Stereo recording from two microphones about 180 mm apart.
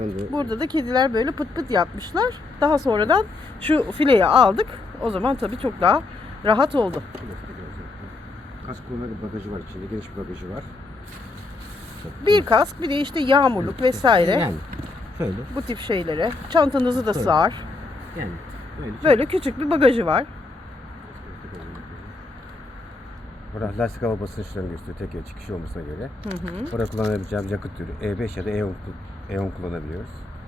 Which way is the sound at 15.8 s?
25° right (ahead or behind).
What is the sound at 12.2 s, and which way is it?
Speech, 25° right (ahead or behind).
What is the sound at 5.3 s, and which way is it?
Speech, 30° right (ahead or behind).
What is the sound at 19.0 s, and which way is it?
Speech, 30° right (ahead or behind).